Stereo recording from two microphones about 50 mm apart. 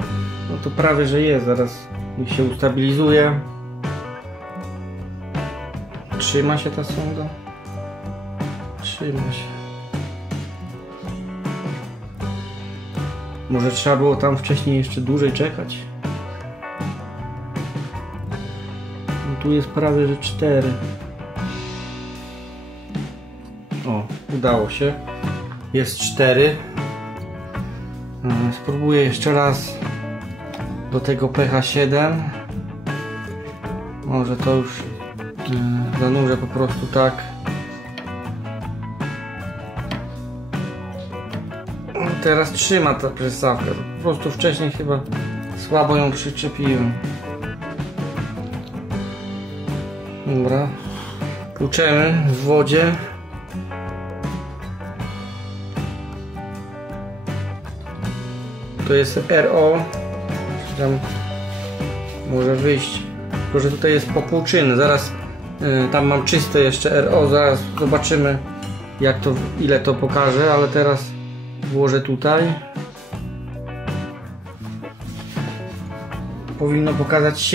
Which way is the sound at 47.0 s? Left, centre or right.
Centre.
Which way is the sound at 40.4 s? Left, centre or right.
Centre.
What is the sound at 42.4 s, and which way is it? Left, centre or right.
Speech, right.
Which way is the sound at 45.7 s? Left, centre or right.
Right.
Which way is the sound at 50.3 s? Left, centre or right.
Right.